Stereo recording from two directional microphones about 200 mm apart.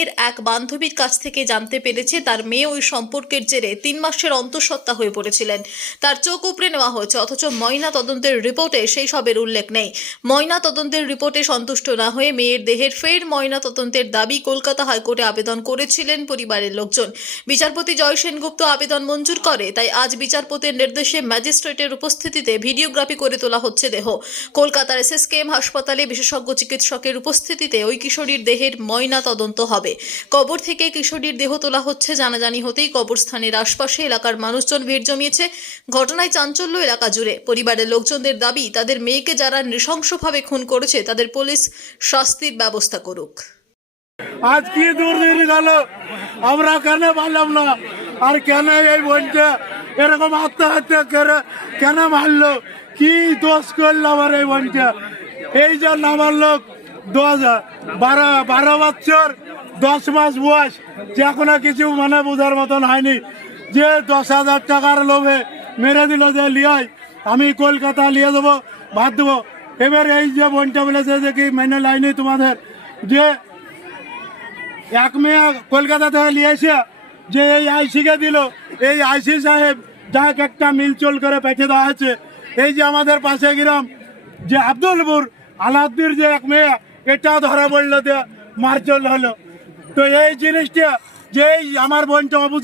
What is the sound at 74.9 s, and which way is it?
A man's voice, 30° right (ahead or behind).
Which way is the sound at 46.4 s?
30° right (ahead or behind).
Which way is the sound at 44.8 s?
30° right (ahead or behind).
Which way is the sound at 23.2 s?
10° left (ahead or behind).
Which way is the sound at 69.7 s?
30° right (ahead or behind).